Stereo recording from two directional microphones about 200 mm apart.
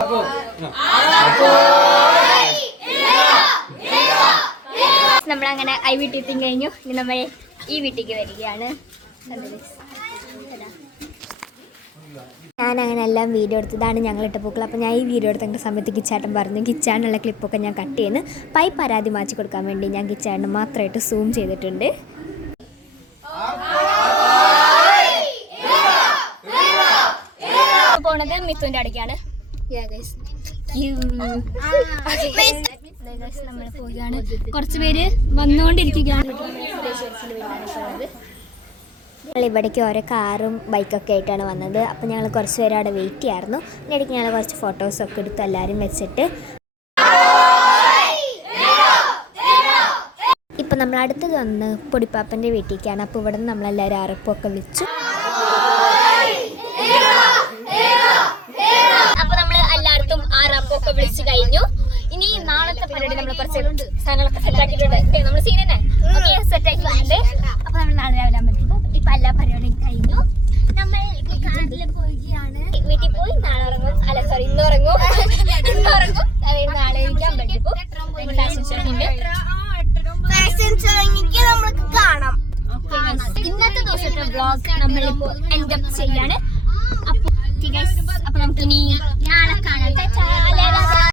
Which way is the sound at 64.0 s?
20° right (ahead or behind).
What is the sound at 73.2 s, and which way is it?
Vehicle, 30° right (ahead or behind).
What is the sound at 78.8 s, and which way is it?
A woman's voice, 25° right (ahead or behind).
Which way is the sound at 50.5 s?
35° left (ahead or behind).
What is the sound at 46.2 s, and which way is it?
A woman's voice, 25° left (ahead or behind).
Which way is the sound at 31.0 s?
20° right (ahead or behind).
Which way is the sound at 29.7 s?
45° right (ahead or behind).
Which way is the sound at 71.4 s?
45° right (ahead or behind).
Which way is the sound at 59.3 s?
10° right (ahead or behind).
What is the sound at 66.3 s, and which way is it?
Vehicle, 15° right (ahead or behind).